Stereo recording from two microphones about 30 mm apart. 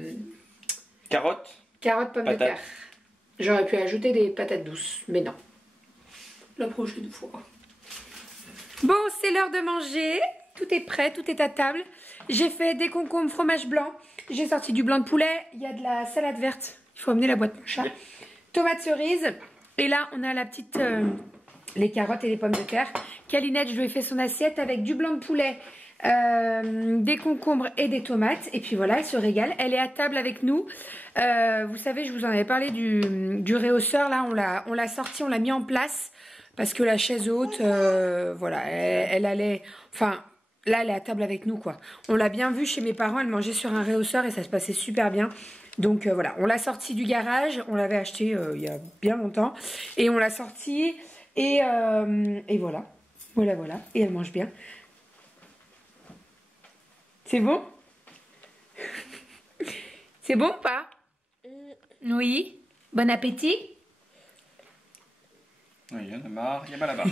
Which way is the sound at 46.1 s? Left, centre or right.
Left.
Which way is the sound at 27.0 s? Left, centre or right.
Left.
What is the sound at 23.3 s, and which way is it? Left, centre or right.
Speech, left.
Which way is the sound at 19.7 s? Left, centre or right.
Left.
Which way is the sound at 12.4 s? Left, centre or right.
Left.